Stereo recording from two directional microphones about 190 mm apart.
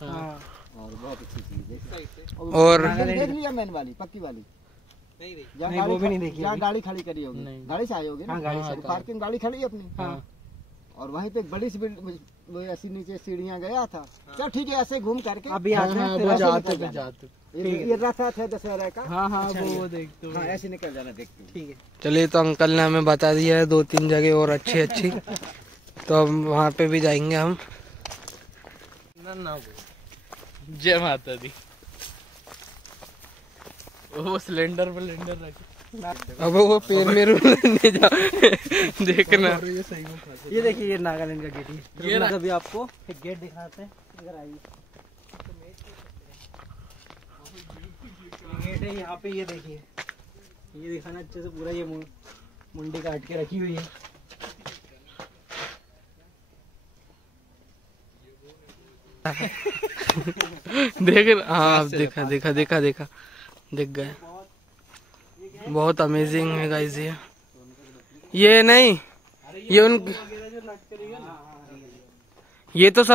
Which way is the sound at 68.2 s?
10° left (ahead or behind).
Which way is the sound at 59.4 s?
50° left (ahead or behind).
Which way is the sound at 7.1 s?
25° left (ahead or behind).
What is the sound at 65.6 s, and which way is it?
Speech, 5° left (ahead or behind).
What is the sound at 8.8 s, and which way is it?
Speech, 20° left (ahead or behind).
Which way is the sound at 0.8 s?
20° left (ahead or behind).